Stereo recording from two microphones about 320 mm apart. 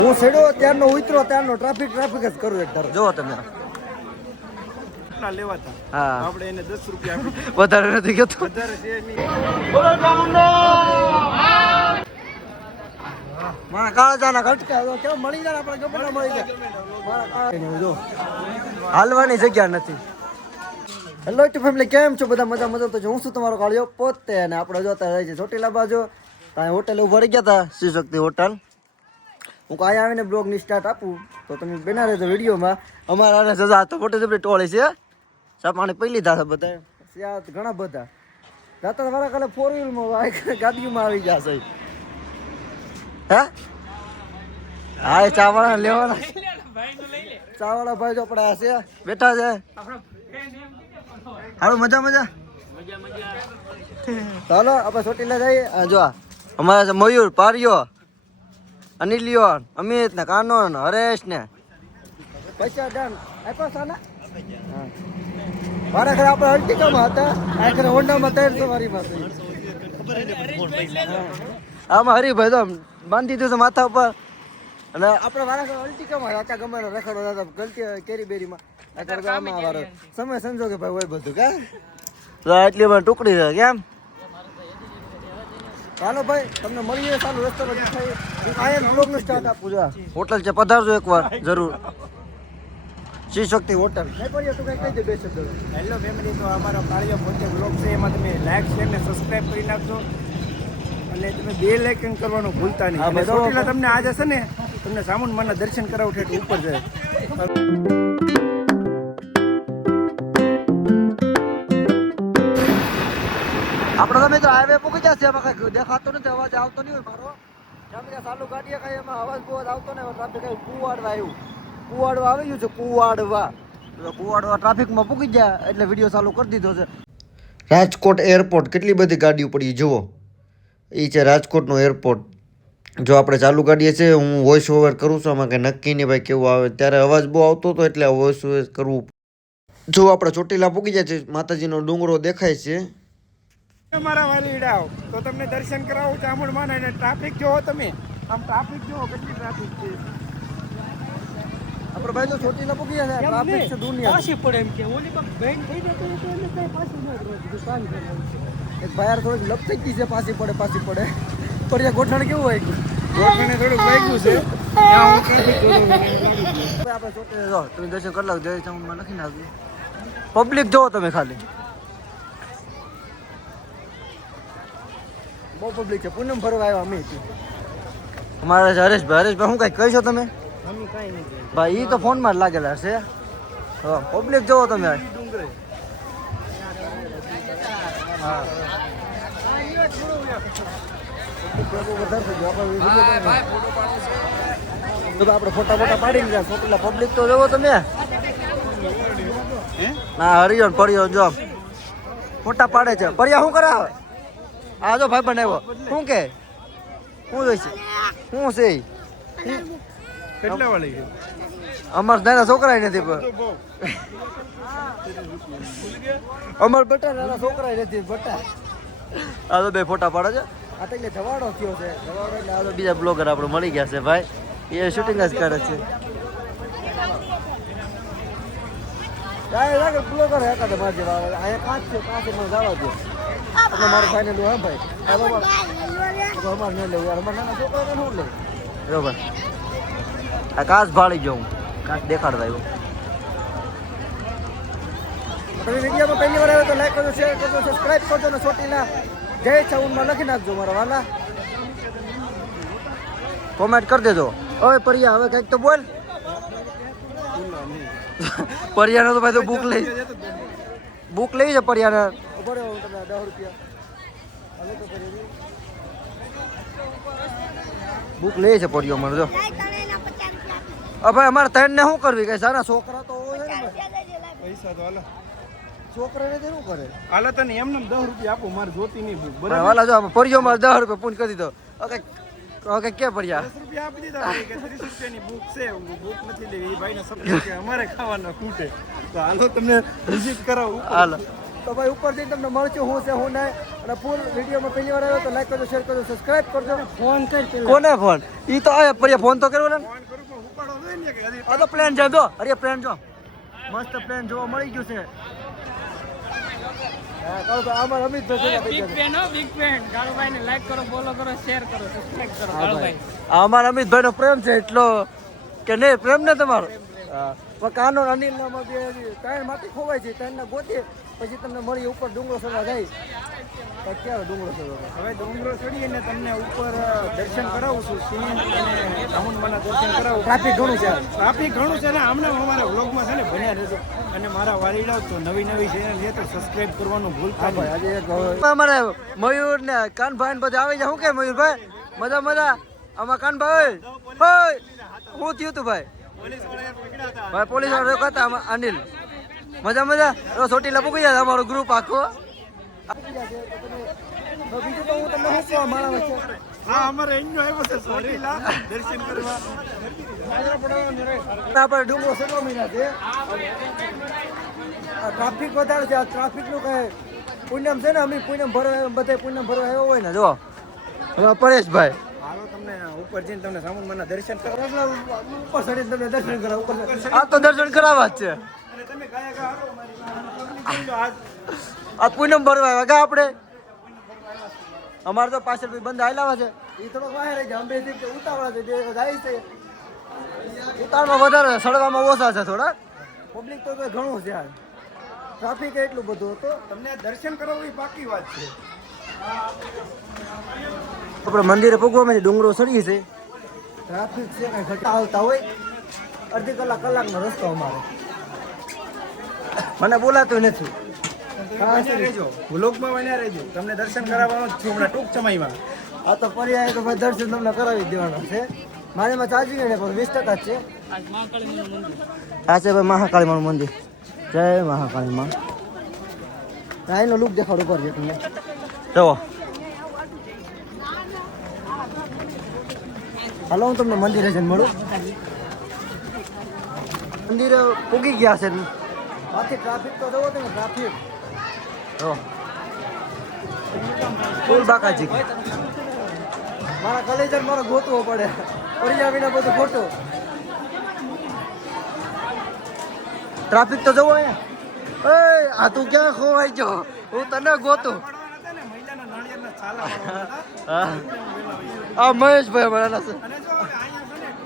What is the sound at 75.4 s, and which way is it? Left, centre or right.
Speech, centre.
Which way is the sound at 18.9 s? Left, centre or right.
Centre.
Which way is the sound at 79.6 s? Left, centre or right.
Left.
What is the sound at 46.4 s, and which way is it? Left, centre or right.
Speech, left.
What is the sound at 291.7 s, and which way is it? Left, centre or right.
Speech, centre.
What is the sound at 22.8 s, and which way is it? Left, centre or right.
A man's voice, centre.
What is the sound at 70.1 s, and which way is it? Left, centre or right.
A man's voice, left.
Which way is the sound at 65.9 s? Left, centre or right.
Centre.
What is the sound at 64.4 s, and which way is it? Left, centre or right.
Vehicle, left.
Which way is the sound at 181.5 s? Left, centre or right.
Centre.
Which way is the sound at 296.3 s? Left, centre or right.
Centre.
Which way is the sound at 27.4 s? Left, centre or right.
Centre.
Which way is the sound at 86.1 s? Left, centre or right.
Centre.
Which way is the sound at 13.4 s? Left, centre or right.
Centre.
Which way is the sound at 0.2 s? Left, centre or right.
Centre.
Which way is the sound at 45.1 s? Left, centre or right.
Centre.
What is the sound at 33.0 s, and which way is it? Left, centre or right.
Speech, left.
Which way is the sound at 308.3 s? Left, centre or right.
Centre.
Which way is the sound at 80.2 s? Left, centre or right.
Centre.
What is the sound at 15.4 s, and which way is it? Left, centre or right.
A man's voice, centre.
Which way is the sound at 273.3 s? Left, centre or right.
Left.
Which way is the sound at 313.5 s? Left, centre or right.
Centre.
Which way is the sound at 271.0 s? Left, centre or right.
Centre.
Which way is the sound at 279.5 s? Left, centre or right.
Centre.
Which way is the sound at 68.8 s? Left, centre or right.
Right.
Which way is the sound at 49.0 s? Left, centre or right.
Centre.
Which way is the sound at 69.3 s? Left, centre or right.
Right.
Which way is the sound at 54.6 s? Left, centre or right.
Centre.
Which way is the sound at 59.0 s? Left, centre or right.
Centre.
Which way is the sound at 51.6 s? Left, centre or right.
Centre.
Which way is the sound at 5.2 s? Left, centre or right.
Centre.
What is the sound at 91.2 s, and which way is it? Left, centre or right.
Speech, centre.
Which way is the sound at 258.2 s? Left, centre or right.
Centre.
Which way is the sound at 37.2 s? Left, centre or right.
Centre.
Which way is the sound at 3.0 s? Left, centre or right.
Centre.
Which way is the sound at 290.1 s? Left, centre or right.
Centre.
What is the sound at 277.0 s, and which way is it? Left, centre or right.
Speech, left.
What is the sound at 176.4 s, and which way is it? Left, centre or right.
Speech, centre.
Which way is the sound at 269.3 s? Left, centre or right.
Left.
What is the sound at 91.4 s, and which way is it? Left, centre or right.
A man's voice, centre.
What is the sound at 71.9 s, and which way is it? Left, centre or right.
A man's voice, centre.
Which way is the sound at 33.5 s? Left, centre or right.
Centre.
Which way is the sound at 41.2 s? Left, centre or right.
Left.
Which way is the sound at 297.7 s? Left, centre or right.
Centre.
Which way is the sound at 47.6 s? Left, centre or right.
Centre.